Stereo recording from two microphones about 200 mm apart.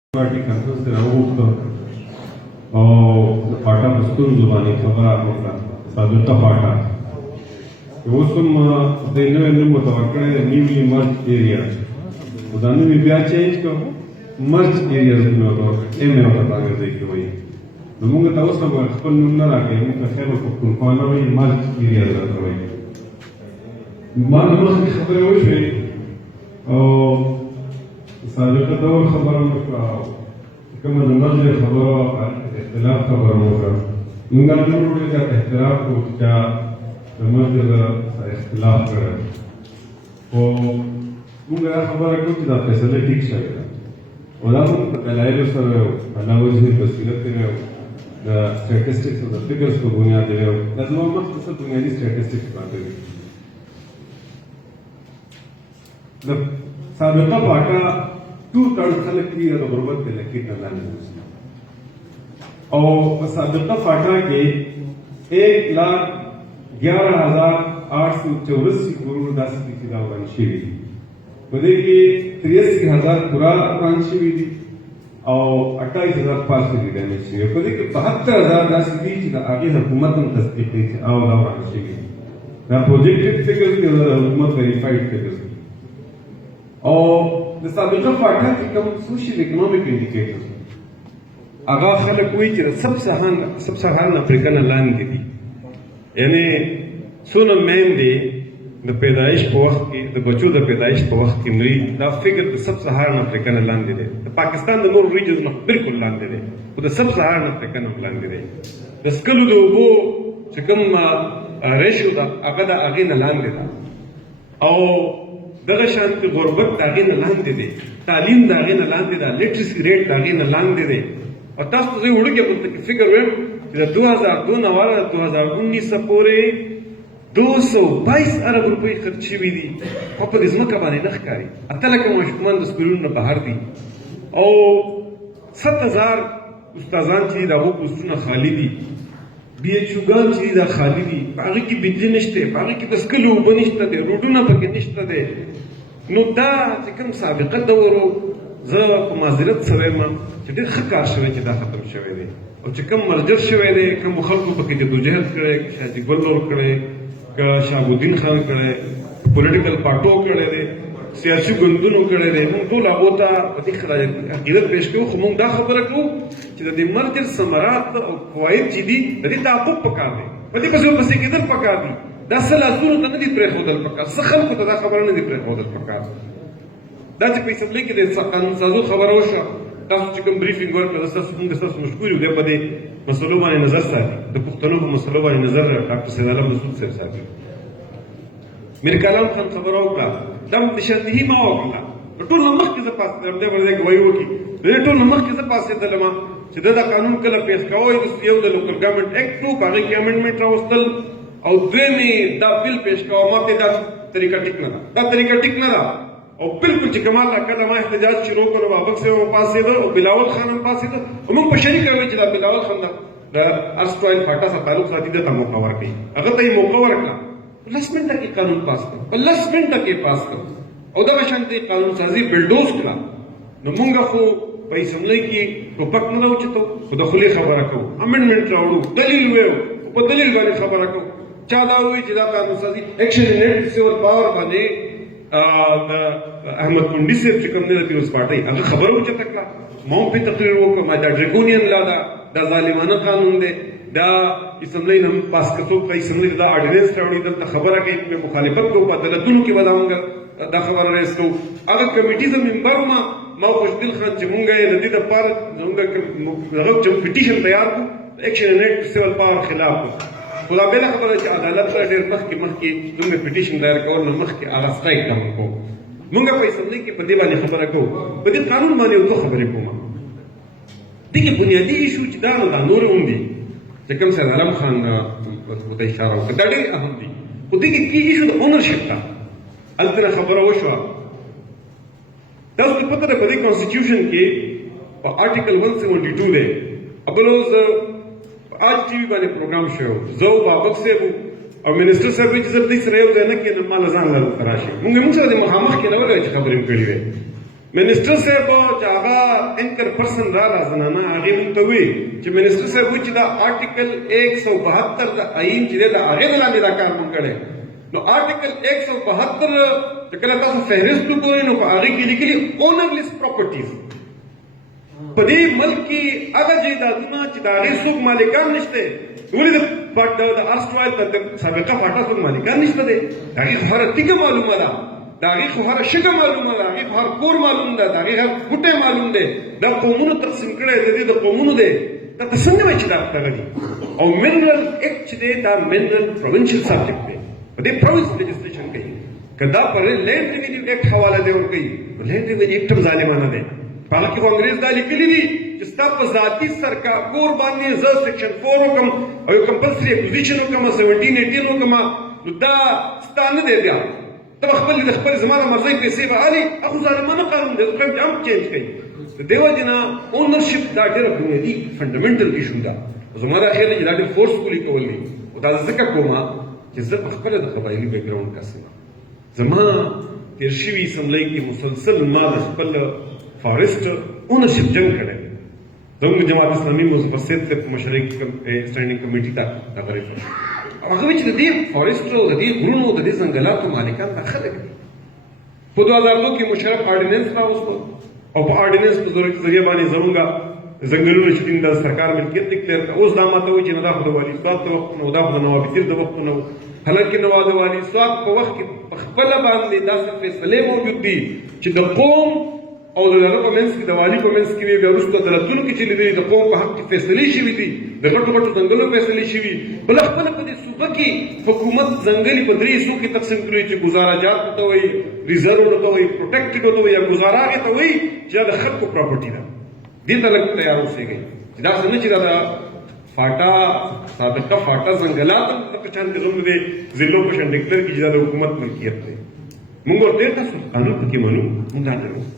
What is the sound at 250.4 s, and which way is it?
A man's voice, 50° right (ahead or behind).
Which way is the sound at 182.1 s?
50° right (ahead or behind).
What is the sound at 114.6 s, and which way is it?
A man's voice, 50° right (ahead or behind).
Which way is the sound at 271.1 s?
50° right (ahead or behind).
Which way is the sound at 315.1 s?
50° right (ahead or behind).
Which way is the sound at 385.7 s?
50° right (ahead or behind).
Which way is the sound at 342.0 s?
50° right (ahead or behind).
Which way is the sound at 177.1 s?
50° right (ahead or behind).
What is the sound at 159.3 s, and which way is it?
A man's voice, 50° right (ahead or behind).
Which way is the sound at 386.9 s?
50° right (ahead or behind).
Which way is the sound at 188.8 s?
50° right (ahead or behind).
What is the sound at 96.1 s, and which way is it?
A man's voice, 50° right (ahead or behind).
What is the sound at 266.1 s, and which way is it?
A man's voice, 50° right (ahead or behind).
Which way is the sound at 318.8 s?
50° right (ahead or behind).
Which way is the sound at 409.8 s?
50° right (ahead or behind).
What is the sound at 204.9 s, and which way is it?
A man's voice, 50° right (ahead or behind).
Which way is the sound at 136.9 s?
50° right (ahead or behind).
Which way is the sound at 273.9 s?
50° right (ahead or behind).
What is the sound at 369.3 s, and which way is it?
A man's voice, 50° right (ahead or behind).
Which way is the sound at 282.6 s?
50° right (ahead or behind).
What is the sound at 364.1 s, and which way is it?
A man's voice, 50° right (ahead or behind).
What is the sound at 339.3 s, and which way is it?
A man's voice, 50° right (ahead or behind).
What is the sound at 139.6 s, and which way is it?
A man's voice, 50° right (ahead or behind).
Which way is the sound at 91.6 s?
35° right (ahead or behind).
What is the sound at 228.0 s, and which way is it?
A man's voice, 50° right (ahead or behind).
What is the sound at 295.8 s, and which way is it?
A man's voice, 50° right (ahead or behind).